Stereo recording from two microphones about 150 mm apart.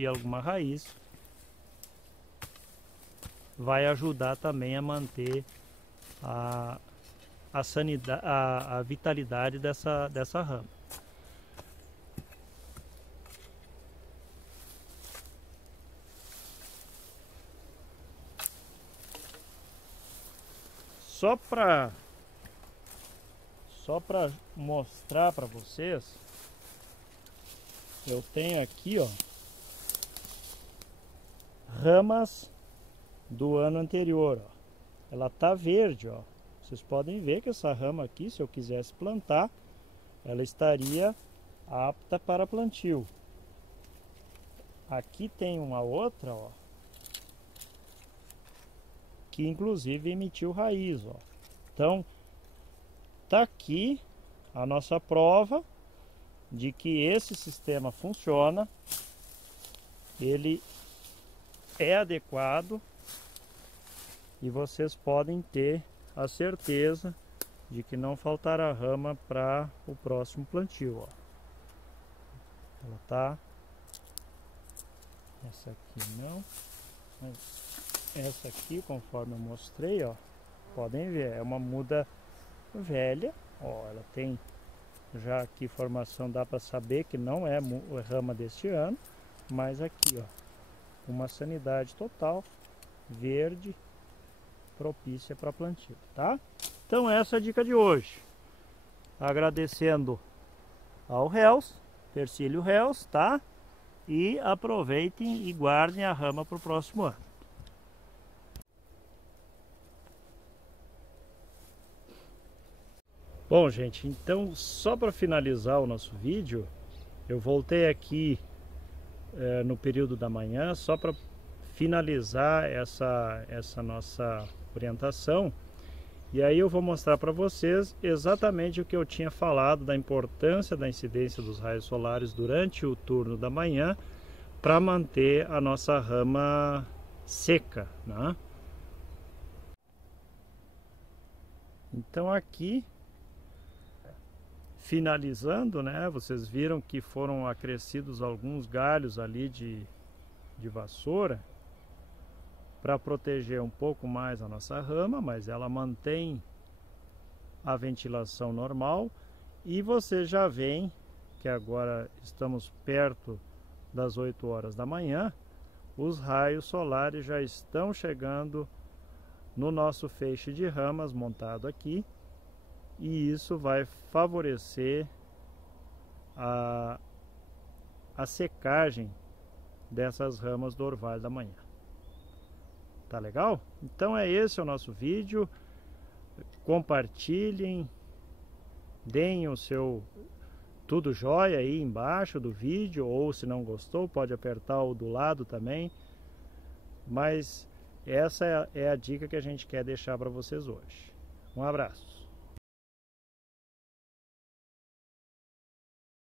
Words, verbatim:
aqui alguma raiz, vai ajudar também a manter a, a, sanidade, a, a vitalidade dessa, dessa rama. Só para só para mostrar para vocês, eu tenho aqui, ó, ramas do ano anterior, ó. Ela tá verde, ó. Vocês podem ver que essa rama aqui, se eu quisesse plantar, ela estaria apta para plantio. Aqui tem uma outra, ó, que inclusive emitiu raiz, ó. Então tá aqui a nossa prova de que esse sistema funciona, ele é adequado e vocês podem ter a certeza de que não faltará rama para o próximo plantio, ó. Ela tá, essa aqui não, mas essa aqui, conforme eu mostrei, ó, podem ver, é uma muda velha, ó, ela tem já aqui formação, dá para saber que não é rama deste ano, mas aqui, ó, uma sanidade total, verde, propícia para plantio, tá? Então essa é a dica de hoje. Agradecendo ao Hells, Persílio Hells, tá? E aproveitem e guardem a rama para o próximo ano. Bom, gente, então só para finalizar o nosso vídeo, eu voltei aqui é, no período da manhã só para finalizar essa, essa nossa orientação, e aí eu vou mostrar para vocês exatamente o que eu tinha falado da importância da incidência dos raios solares durante o turno da manhã para manter a nossa rama seca, né? Então aqui, finalizando, né, vocês viram que foram acrescidos alguns galhos ali de, de vassoura para proteger um pouco mais a nossa rama, mas ela mantém a ventilação normal. E você já vem que agora estamos perto das oito horas da manhã, os raios solares já estão chegando no nosso feixe de ramas montado aqui, e isso vai favorecer a, a secagem dessas ramas do orvalho da manhã. Tá legal? Então é esse o nosso vídeo. Compartilhem, deem o seu tudo jóia aí embaixo do vídeo, ou se não gostou pode apertar o do lado também. Mas essa é a dica que a gente quer deixar para vocês hoje. Um abraço.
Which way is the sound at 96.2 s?
45° left (ahead or behind).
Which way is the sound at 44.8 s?
40° right (ahead or behind).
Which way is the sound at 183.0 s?
20° right (ahead or behind).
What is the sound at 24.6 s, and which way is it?
Speech, 55° left (ahead or behind).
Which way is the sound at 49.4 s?
40° right (ahead or behind).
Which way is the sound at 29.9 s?
30° right (ahead or behind).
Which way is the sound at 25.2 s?
30° left (ahead or behind).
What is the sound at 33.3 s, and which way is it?
Speech, 35° right (ahead or behind).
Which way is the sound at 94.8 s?
20° left (ahead or behind).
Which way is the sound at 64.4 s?
25° left (ahead or behind).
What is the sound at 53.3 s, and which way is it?
Speech, 35° right (ahead or behind).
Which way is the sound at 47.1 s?
35° right (ahead or behind).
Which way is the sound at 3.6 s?
15° right (ahead or behind).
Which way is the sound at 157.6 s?
20° right (ahead or behind).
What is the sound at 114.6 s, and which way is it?
Speech, 10° right (ahead or behind).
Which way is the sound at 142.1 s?
15° right (ahead or behind).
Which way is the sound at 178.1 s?
15° right (ahead or behind).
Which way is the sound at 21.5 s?
15° left (ahead or behind).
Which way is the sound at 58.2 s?
5° right (ahead or behind).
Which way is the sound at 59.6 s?
35° right (ahead or behind).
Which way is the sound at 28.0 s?
35° right (ahead or behind).